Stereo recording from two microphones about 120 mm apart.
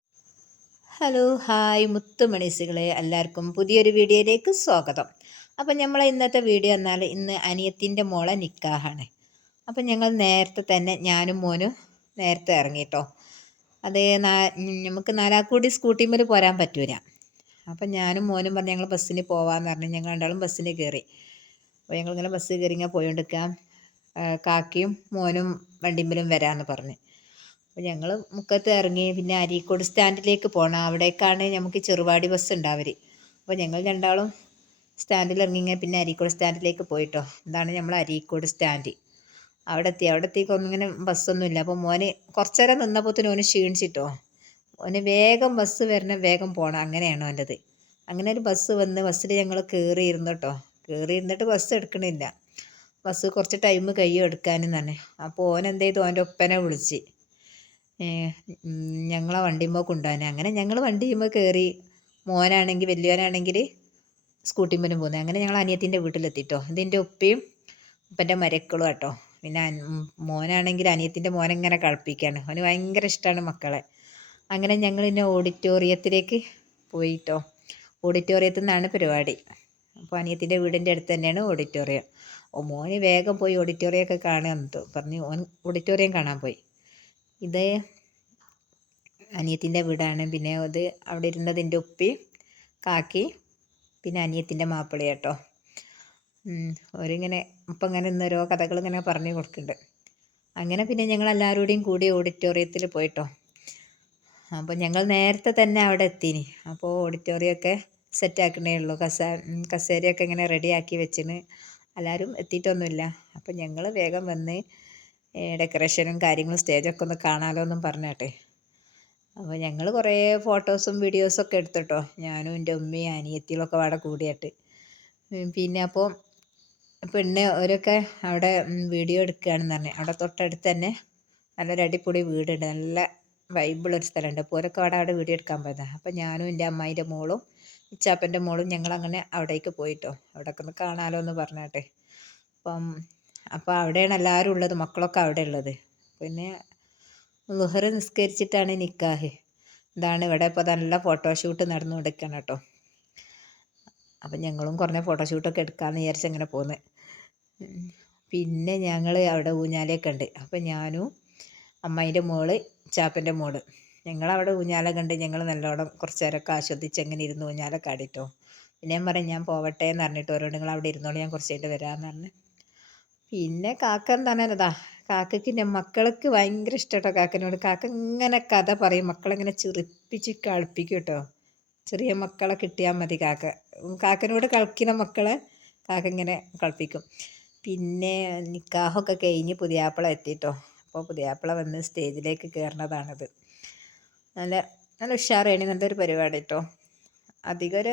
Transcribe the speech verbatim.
Hello hi മുത്തുമണീസുകളെ എല്ലാവർക്കും പുതിയൊരു വീഡിയോയിലേക്ക് സ്വാഗതം. അപ്പം നമ്മൾ ഇന്നത്തെ വീഡിയോ എന്നാൽ ഇന്ന് അനിയത്തിൻ്റെ മോളെ നിക്കാഹാണ്. അപ്പം ഞങ്ങൾ നേരത്തെ തന്നെ ഞാനും മോനും നേരത്തെ ഇറങ്ങിട്ടോ. അത് നമുക്ക് നാലാക്കൂടി സ്കൂട്ടിമേൽ പോരാൻ പറ്റൂല. അപ്പം ഞാനും മോനും പറഞ്ഞ് ഞങ്ങൾ ബസ്സിന് പോകാമെന്ന് പറഞ്ഞ് ഞങ്ങൾ രണ്ടാളും ബസ്സിന് കയറി. അപ്പോൾ ഞങ്ങളിങ്ങനെ ബസ് കയറി ഇങ്ങനെ പോയോണ്ടിരിക്കാം. കാക്കയും മോനും വണ്ടിമ്മലും വരാമെന്ന് പറഞ്ഞ് അപ്പോൾ ഞങ്ങൾ മുക്കത്ത് ഇറങ്ങി. പിന്നെ അരീക്കോട് സ്റ്റാൻഡിലേക്ക് പോകണം. അവിടേക്കാണ് നമുക്ക് ചെറുവാടി ബസ് ഉണ്ടാവർ. അപ്പോൾ ഞങ്ങൾ രണ്ടാളും സ്റ്റാൻഡിൽ ഇറങ്ങി പിന്നെ അരീക്കോട് സ്റ്റാൻഡിലേക്ക് പോയിട്ടോ. ഇതാണ് നമ്മൾ അരീക്കോട് സ്റ്റാൻഡ്. അവിടെ എത്തി അവിടെ എത്തിക്കൊന്നും ഇങ്ങനെ ബസ്സൊന്നുമില്ല. അപ്പോൾ മോന് കുറച്ചേരം നിന്നപ്പോഴത്തേനും ഓന് ക്ഷീണിച്ചിട്ടോ. ഓന് വേഗം ബസ് വരണം, വേഗം പോകണം, അങ്ങനെയാണോ എൻ്റെത്. അങ്ങനെ ഒരു ബസ് വന്ന് ബസ്സിൽ ഞങ്ങൾ കയറി ഇരുന്നു കേട്ടോ. കയറി ഇരുന്നിട്ട് ബസ് എടുക്കണില്ല. ബസ് കുറച്ച് ടൈം കഴിയും എടുക്കാനും തന്നെ. അപ്പോൾ ഓൻ എന്ത് ചെയ്തു, ഓൻ്റെ ഒപ്പനെ വിളിച്ച് ഞങ്ങളെ വണ്ടിയുമ്പോൾ കൊണ്ടുപോകാൻ. അങ്ങനെ ഞങ്ങൾ വണ്ടിയുമ്പോൾ കയറി. മോനാണെങ്കിൽ വലിയവനാണെങ്കിൽ സ്കൂട്ടിമ്മലും പോകുന്നത്. അങ്ങനെ ഞങ്ങൾ അനിയത്തിൻ്റെ വീട്ടിലെത്തിട്ടോ. ഇതിൻ്റെ ഉപ്പയും ഉപ്പൻ്റെ മരക്കളും കേട്ടോ. പിന്നെ മോനാണെങ്കിൽ അനിയത്തിൻ്റെ മോനെങ്ങനെ കളിപ്പിക്കുകയാണ്. അവന് ഭയങ്കര ഇഷ്ടമാണ് മക്കളെ. അങ്ങനെ ഞങ്ങൾ ഇന്നെ ഓഡിറ്റോറിയത്തിലേക്ക് പോയിട്ടോ. ഓഡിറ്റോറിയത്തിൽ നിന്നാണ് പരിപാടി. അപ്പോൾ അനിയത്തിൻ്റെ വീടിൻ്റെ അടുത്ത് തന്നെയാണ് ഓഡിറ്റോറിയം. ഓ മോന് വേഗം പോയി ഓഡിറ്റോറിയമൊക്കെ കാണുക പറഞ്ഞ് ഓൻ ഓഡിറ്റോറിയം കാണാൻ പോയി. ഇത് അനിയത്തിൻ്റെ വീടാണ്. പിന്നെ അത് അവിടെ ഇരുന്നത് എൻ്റെ ഉപ്പി കാക്കി പിന്നെ അനിയത്തിൻ്റെ മാപ്പിള കേട്ടോ. ഒരിങ്ങനെ ഇപ്പം ഇങ്ങനെ ഇന്നോരോ കഥകൾ ഇങ്ങനെ പറഞ്ഞു കൊടുക്കുന്നുണ്ട്. അങ്ങനെ പിന്നെ ഞങ്ങൾ എല്ലാവരോടെയും കൂടി ഓഡിറ്റോറിയത്തിൽ പോയിട്ടോ. അപ്പോൾ ഞങ്ങൾ നേരത്തെ തന്നെ അവിടെ എത്തിന്. അപ്പോൾ ഓഡിറ്റോറിയമൊക്കെ സെറ്റാക്കണേ ഉള്ളൂ. കസ കസേരയൊക്കെ ഇങ്ങനെ റെഡിയാക്കി വെച്ചിന്. എല്ലാവരും എത്തിയിട്ടൊന്നുമില്ല. അപ്പോൾ ഞങ്ങൾ വേഗം വന്ന് ഡെക്കറേഷനും കാര്യങ്ങളും സ്റ്റേജൊക്കെ ഒന്ന് കാണാമല്ലോ എന്നും പറഞ്ഞാട്ടെ. അപ്പോൾ ഞങ്ങൾ കുറേ ഫോട്ടോസും വീഡിയോസൊക്കെ എടുത്തിട്ടോ. ഞാനും എൻ്റെ ഉമ്മയും അനിയത്തികളൊക്കെ അവിടെ കൂടിയായിട്ട്. പിന്നെ അപ്പോൾ പെണ്ണ് അവരൊക്കെ അവിടെ വീഡിയോ എടുക്കുകയാണെന്ന് പറഞ്ഞ്. അവിടെ തൊട്ടടുത്ത് തന്നെ നല്ലൊരു അടിപൊളി വീടുണ്ട്, നല്ല വൈബിളൊരു സ്ഥലമുണ്ട്. അപ്പോൾ അവരൊക്കെ അവിടെ അവിടെ വീഡിയോ എടുക്കാൻ പോയതാണ്. അപ്പോൾ ഞാനും എൻ്റെ അമ്മായിൻ്റെ മോളും ഇച്ചാപ്പൻ്റെ മോളും ഞങ്ങളങ്ങനെ അവിടേക്ക് പോയിട്ടോ. അവിടെയൊക്കെ ഒന്ന് കാണാമല്ലോ എന്ന് പറഞ്ഞാട്ടെ. അപ്പം അപ്പോൾ അവിടെയാണ് എല്ലാവരും ഉള്ളത്, മക്കളൊക്കെ അവിടെ ഉള്ളത്. പിന്നെ ളുഹർ നിസ്കരിച്ചിട്ടാണ് നിക്കാഹ്. ഇതാണ് ഇവിടെ ഇപ്പോൾ നല്ല ഫോട്ടോഷൂട്ട് നടന്നു കൊടുക്കണം കേട്ടോ. അപ്പം ഞങ്ങളും കുറഞ്ഞ ഫോട്ടോഷൂട്ടൊക്കെ എടുക്കാമെന്ന് വിചാരിച്ച് അങ്ങനെ പോന്ന്. പിന്നെ ഞങ്ങൾ അവിടെ ഊഞ്ഞാലയൊക്കെ ഉണ്ട്. അപ്പം ഞാനും അമ്മായിൻ്റെ മോള് ചാപ്പൻ്റെ മോള് ഞങ്ങളവിടെ ഊഞ്ഞാല കണ്ട് ഞങ്ങൾ നല്ലോണം കുറച്ച് നേരമൊക്കെ ആസ്വദിച്ച് അങ്ങനെ ഇരുന്ന് ഊഞ്ഞാലൊക്കെ ആടിട്ടോ. പിന്നെ ഞാൻ പറയും ഞാൻ പോവട്ടെ എന്ന് പറഞ്ഞിട്ട് ഓരോ നിങ്ങൾ അവിടെ ഇരുന്നോളൂ, ഞാൻ കുറച്ചായിട്ട് വരാമെന്ന് പറഞ്ഞ്. പിന്നെ കാക്ക എന്താണ് അതാ കാക്കയ്ക്ക് എൻ്റെ മക്കൾക്ക് ഭയങ്കര ഇഷ്ടം കേട്ടോ കാക്കനോട്. കാക്ക ഇങ്ങനെ കഥ പറയും, മക്കളിങ്ങനെ ചിറിപ്പിച്ച് കളിപ്പിക്കും കേട്ടോ. ചെറിയ മക്കളെ കിട്ടിയാൽ മതി. കാക്ക കാക്കനോട് കളിക്കുന്ന മക്കളെ കാക്ക ഇങ്ങനെ കളിപ്പിക്കും. പിന്നെ നിക്കാഹൊക്കെ കഴിഞ്ഞ് പുതിയാപ്പിള എത്തിട്ടോ. അപ്പോൾ പുതിയാപ്പിള വന്ന് സ്റ്റേജിലേക്ക് കയറുന്നതാണിത്. നല്ല നല്ല ഉഷാറാണ്, നല്ലൊരു പരിപാടി കേട്ടോ. അധികം ഒരു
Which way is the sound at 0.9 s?
25° left (ahead or behind).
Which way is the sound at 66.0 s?
35° left (ahead or behind).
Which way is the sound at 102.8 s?
35° left (ahead or behind).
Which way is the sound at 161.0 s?
30° left (ahead or behind).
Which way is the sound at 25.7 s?
35° left (ahead or behind).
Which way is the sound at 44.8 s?
40° left (ahead or behind).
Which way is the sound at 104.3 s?
35° left (ahead or behind).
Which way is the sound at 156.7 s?
30° left (ahead or behind).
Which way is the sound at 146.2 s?
40° left (ahead or behind).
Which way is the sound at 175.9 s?
35° left (ahead or behind).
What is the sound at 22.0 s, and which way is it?
Speech, 40° left (ahead or behind).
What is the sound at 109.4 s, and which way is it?
Speech, 35° left (ahead or behind).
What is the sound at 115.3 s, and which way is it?
Speech, 45° left (ahead or behind).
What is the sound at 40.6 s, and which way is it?
Speech, 25° left (ahead or behind).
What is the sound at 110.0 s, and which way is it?
Speech, 40° left (ahead or behind).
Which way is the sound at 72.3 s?
75° left (ahead or behind).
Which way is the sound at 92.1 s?
30° left (ahead or behind).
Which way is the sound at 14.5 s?
30° left (ahead or behind).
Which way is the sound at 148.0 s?
35° left (ahead or behind).